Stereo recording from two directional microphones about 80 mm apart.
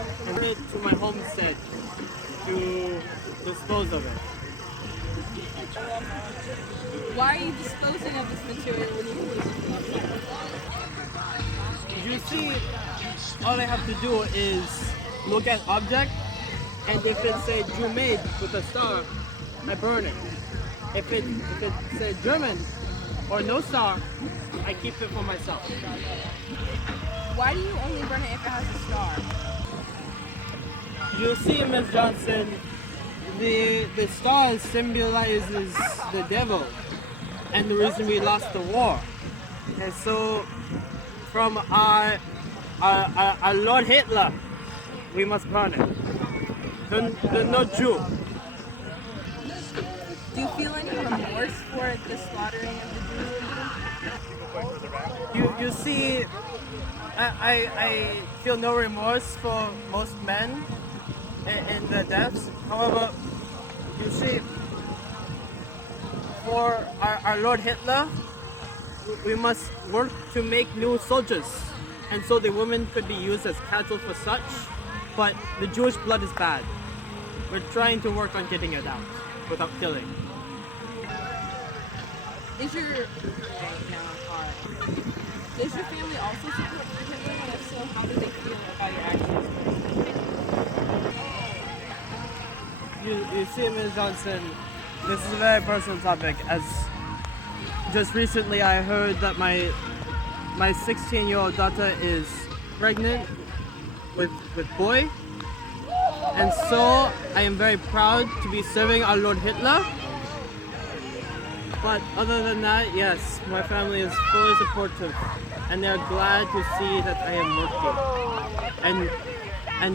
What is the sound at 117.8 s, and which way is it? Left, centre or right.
Speech, right.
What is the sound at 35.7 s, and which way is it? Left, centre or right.
Speech, right.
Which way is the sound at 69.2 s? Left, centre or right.
Left.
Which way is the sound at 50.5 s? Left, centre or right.
Left.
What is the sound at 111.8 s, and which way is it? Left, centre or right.
Speech, left.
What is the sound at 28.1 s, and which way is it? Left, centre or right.
Speech, left.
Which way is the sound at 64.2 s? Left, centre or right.
Left.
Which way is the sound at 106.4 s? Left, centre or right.
Left.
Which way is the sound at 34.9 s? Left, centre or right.
Left.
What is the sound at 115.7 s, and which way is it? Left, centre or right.
Speech, left.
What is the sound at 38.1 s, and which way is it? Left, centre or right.
Speech, left.